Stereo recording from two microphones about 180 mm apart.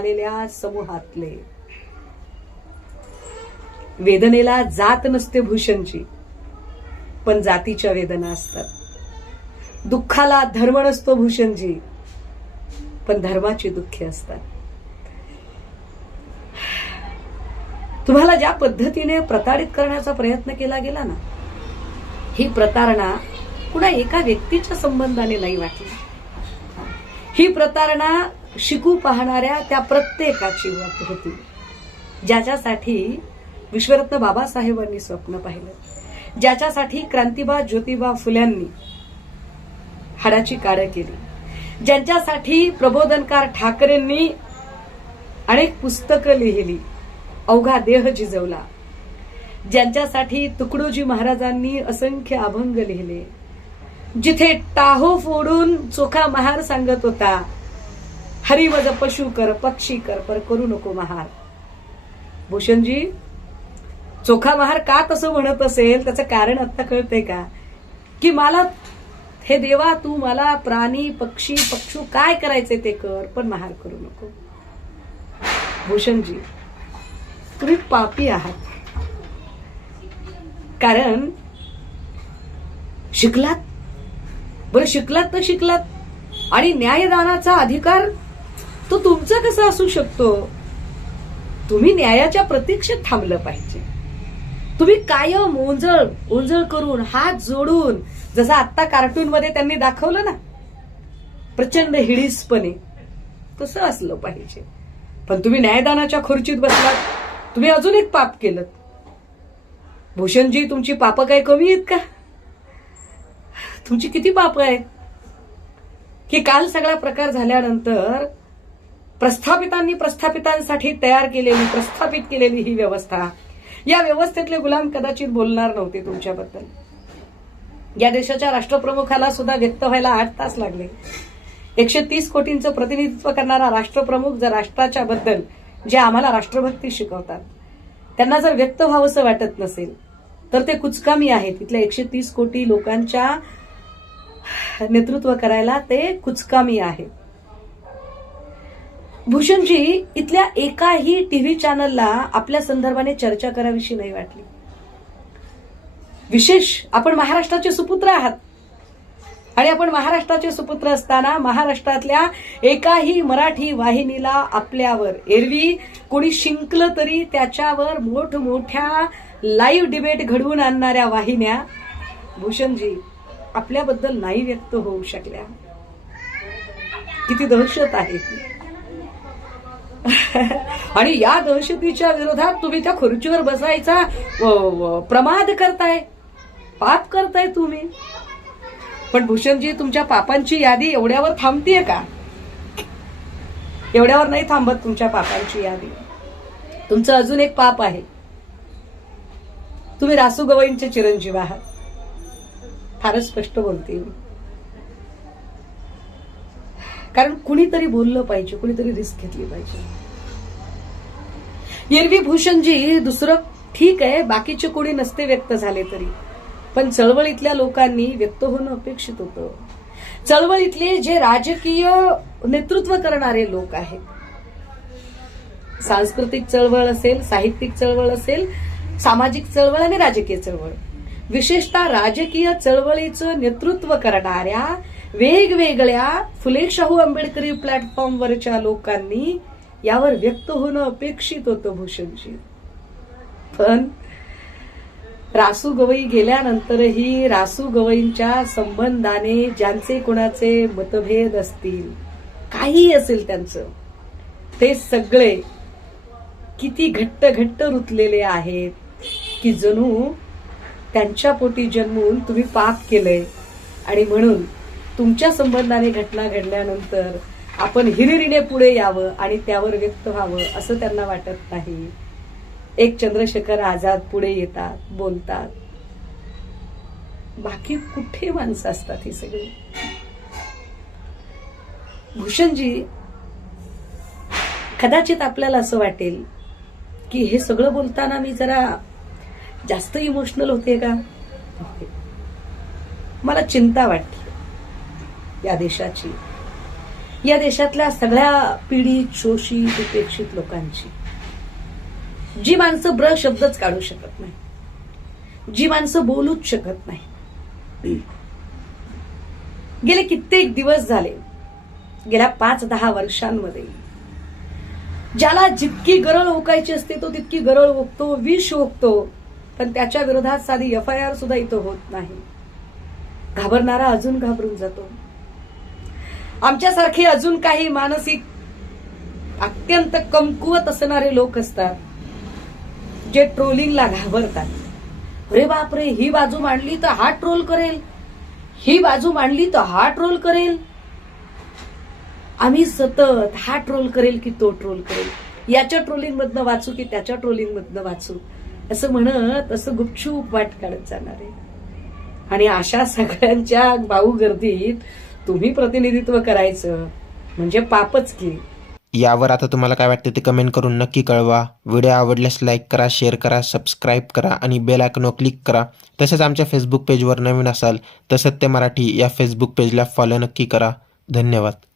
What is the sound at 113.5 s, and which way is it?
A woman's voice, 10° left (ahead or behind).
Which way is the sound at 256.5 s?
10° left (ahead or behind).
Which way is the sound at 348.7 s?
10° left (ahead or behind).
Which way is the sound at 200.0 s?
10° left (ahead or behind).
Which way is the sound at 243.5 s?
10° left (ahead or behind).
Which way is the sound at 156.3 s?
10° left (ahead or behind).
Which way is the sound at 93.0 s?
10° left (ahead or behind).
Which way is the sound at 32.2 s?
10° left (ahead or behind).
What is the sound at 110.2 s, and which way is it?
A woman's voice, 10° left (ahead or behind).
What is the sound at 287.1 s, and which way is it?
A woman's voice, 10° left (ahead or behind).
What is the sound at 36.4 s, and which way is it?
A woman's voice, 10° left (ahead or behind).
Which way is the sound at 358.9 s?
35° left (ahead or behind).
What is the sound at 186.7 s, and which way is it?
Speech, 10° left (ahead or behind).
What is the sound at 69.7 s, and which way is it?
Speech, 10° left (ahead or behind).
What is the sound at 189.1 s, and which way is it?
A woman's voice, 10° left (ahead or behind).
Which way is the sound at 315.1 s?
10° left (ahead or behind).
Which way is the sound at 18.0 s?
10° left (ahead or behind).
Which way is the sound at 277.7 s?
10° left (ahead or behind).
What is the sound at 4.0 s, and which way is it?
A woman's voice, 10° left (ahead or behind).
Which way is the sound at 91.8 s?
10° left (ahead or behind).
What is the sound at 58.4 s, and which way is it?
A woman's voice, 10° left (ahead or behind).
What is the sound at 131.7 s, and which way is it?
Speech, 10° left (ahead or behind).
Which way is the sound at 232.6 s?
10° left (ahead or behind).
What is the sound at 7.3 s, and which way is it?
A woman's voice, 10° left (ahead or behind).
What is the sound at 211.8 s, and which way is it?
A woman's voice, 10° left (ahead or behind).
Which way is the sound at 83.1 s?
10° left (ahead or behind).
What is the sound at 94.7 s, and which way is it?
A woman's voice, 10° left (ahead or behind).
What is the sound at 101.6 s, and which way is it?
A woman's voice, 10° left (ahead or behind).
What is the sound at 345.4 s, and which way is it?
Speech, 10° left (ahead or behind).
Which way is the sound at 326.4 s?
10° left (ahead or behind).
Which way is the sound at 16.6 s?
10° left (ahead or behind).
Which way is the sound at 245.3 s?
10° left (ahead or behind).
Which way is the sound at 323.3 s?
10° left (ahead or behind).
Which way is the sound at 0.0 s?
10° left (ahead or behind).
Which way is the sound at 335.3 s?
10° left (ahead or behind).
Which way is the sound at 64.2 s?
10° left (ahead or behind).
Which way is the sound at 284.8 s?
10° left (ahead or behind).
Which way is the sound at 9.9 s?
15° left (ahead or behind).